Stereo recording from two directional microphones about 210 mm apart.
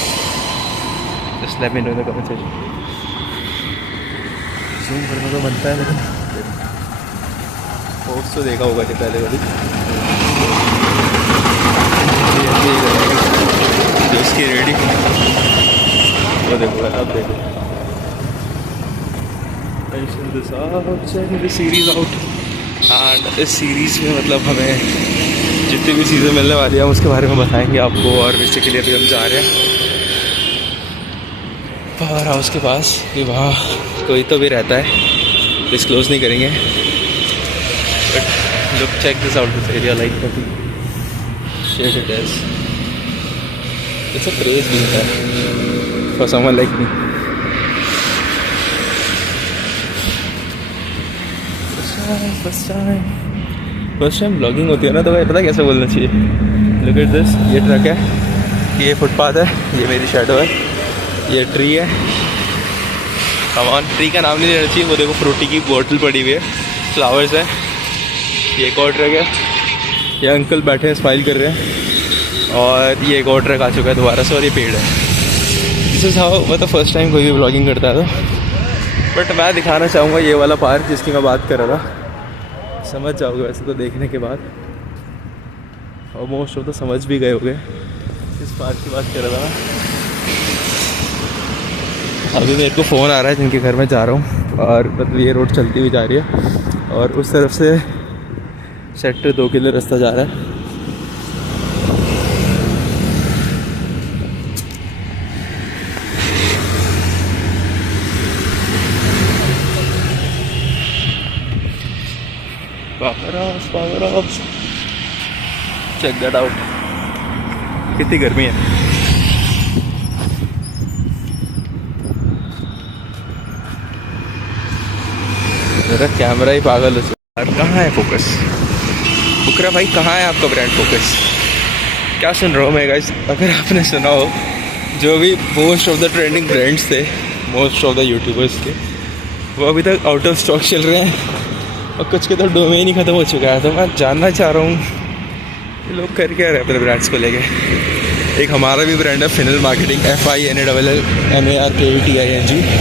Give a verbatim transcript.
Just let me know in the comment section. Zoom करना तो बनता है लेकिन फोर्स तो देखा होगा कि पहले वाली जो उसकी रेडी वो देखो अब देखो check the series out and इस सीरीज़ में मतलब हमें जितनी भी चीज़ें मिलने वाली हैं उसके बारे में बताएंगे आपको। और बेसिकली अभी हम जा रहे हैं पावर हाउस के पास कि वहाँ कोई तो भी रहता है, डिस्क्लोज नहीं करेंगे, but look check this out this area like shit it is it's a craze भी है for someone like me. First time first time blogging होती है ना तो भाई पता कैसे बोलना चाहिए। लुक एट दिस, ये ट्रक है, ये फुटपाथ है, ये मेरी शैडो है, ये ट्री है। कमान ट्री का नाम नहीं लेना चाहिए, वो देखो फ्रूटी की बोतल पड़ी हुई है, फ्लावर्स है। ये एक और ट्रक है, ये अंकल बैठे हैं स्माइल कर रहे हैं, और ये एक और ट्रक आ चुका है दोबारा से, और ये पेड़ है। दिस इज़ हाउ मतलब फर्स्ट टाइम कोई भी ब्लॉगिंग करता है तो। बट मैं दिखाना चाहूँगा ये वाला पार्क जिसकी मैं बात कर रहा था, समझ जाओगे वैसे तो देखने के बाद, और मोस्ट ऑफ तो समझ भी गए होंगे इस पार्क की बात कर रहा था मैं। अभी मेरे को फ़ोन आ रहा है जिनके घर में जा रहा हूँ, और मतलब ये रोड चलती हुई जा रही है और उस तरफ से सेक्टर दो के लिए रास्ता जा रहा है। Power house power house check that out, कितनी गर्मी है। मेरा कैमरा ही पागल है यार, कहाँ है फोकस? बुकरा भाई कहाँ है आपका ब्रांड फोकस? क्या सुन रहा हूँ मैं गाइस? अगर आपने सुना हो जो भी most of the trending brands थे, मोस्ट ऑफ द यूट्यूबर्स के, वो अभी तक आउट ऑफ स्टॉक चल रहे हैं और कुछ के तो डोमेन ही ख़त्म हो चुका है। तो मैं जानना चाह रहा हूँ कि लोग कर क्या रहे अपने ब्रांड्स को लेके। एक हमारा भी ब्रांड है final marketing, F I N A double L M A R के E T I N G.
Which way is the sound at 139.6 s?
10° left (ahead or behind).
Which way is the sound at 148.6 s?
10° left (ahead or behind).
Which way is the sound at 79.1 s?
10° left (ahead or behind).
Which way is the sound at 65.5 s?
Centre (ahead or behind).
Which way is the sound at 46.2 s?
15° left (ahead or behind).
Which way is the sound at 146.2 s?
10° left (ahead or behind).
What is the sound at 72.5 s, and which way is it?
Speech, 15° left (ahead or behind).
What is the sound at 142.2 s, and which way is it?
Speech, 35° left (ahead or behind).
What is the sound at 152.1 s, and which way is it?
Speech, 30° left (ahead or behind).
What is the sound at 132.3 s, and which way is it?
Speech, 5° left (ahead or behind).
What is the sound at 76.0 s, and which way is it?
Speech, 20° left (ahead or behind).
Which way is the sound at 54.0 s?
25° left (ahead or behind).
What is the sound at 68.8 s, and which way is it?
Speech, 10° left (ahead or behind).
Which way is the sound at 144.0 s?
5° left (ahead or behind).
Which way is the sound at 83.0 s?
Centre (ahead or behind).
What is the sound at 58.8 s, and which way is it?
Speech, 10° left (ahead or behind).